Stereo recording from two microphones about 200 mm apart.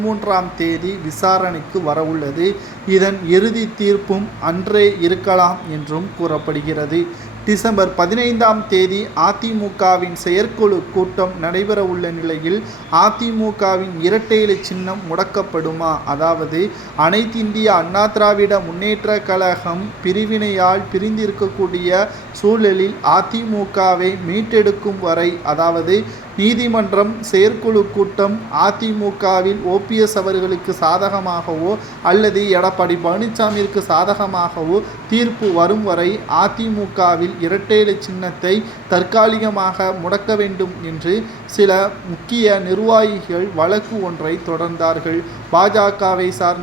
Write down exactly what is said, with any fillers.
மூன்றாம் தேதி விசாரணைக்கு வரவுள்ளது. இதன் இறுதி தீர்ப்பும் அன்றே இருக்கலாம் என்றும் கூறப்படுகிறது. டிசம்பர் பதினைந்தாம் தேதி அதிமுகவின் செயற்குழு கூட்டம் நடைபெறவுள்ள நிலையில் அதிமுகவின் இரட்டை இலை சின்னம் முடக்கப்படுமா? அதாவது அனைத்திந்திய அண்ணா திராவிட முன்னேற்ற கழகம் பிரிவினையால் பிரிந்திருக்கக்கூடிய சூழலில் அதிமுகவை மீட்டெடுக்கும் வரை, அதாவது நீதிமன்றம் செயற்குழு கூட்டம் அதிமுகவில் ஓபிஎஸ் அவர்களுக்கு சாதகமாகவோ அல்லது எடப்பாடி பழனிசாமிற்கு சாதகமாகவோ தீர்ப்பு வரும் வரை அதிமுகவில் இரட்டை இலை சின்னத்தை தற்காலிகமாக முடக்க வேண்டும் என்று சில முக்கிய நிர்வாகிகள் வழக்கு ஒன்றை தொடர்ந்தார்கள். பாஜகவை சார்ந்த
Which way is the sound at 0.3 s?
15° right (ahead or behind).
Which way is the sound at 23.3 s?
20° right (ahead or behind).